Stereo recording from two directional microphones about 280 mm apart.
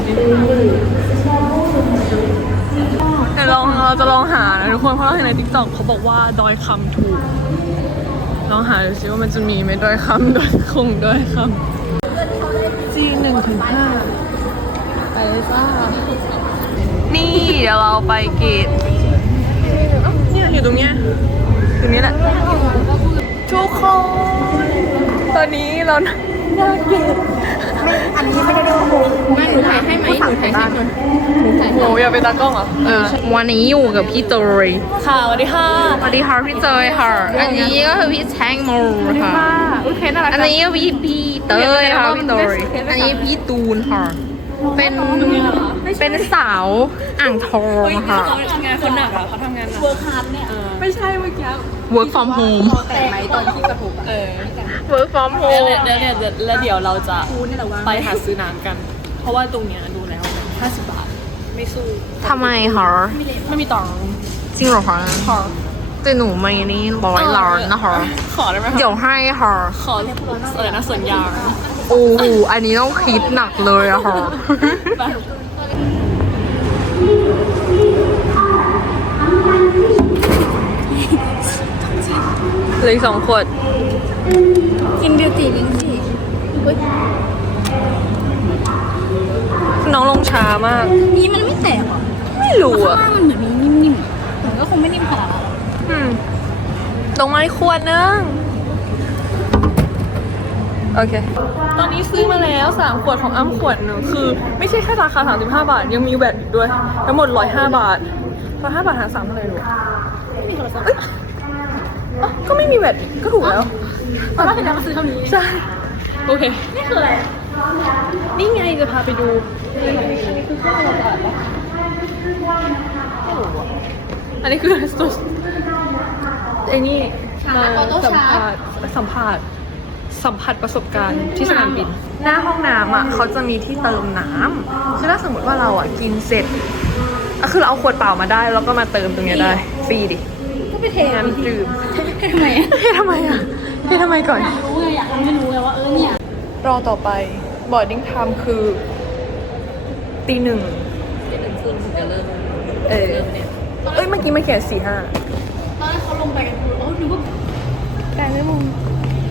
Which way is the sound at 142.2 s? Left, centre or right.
Right.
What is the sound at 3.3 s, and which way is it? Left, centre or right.
Speech, centre.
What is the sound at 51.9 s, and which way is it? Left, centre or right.
Speech, centre.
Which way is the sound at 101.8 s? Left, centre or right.
Centre.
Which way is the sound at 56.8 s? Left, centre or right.
Centre.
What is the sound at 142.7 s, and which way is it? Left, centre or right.
Speech, centre.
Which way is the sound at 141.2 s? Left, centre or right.
Centre.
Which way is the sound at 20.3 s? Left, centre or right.
Right.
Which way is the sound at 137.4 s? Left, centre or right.
Centre.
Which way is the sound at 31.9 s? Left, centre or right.
Centre.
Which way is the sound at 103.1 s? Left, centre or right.
Centre.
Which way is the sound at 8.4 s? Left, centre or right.
Right.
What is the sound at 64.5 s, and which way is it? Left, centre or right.
Speech, centre.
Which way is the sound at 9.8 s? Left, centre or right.
Centre.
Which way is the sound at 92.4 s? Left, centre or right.
Centre.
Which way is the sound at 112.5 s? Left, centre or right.
Centre.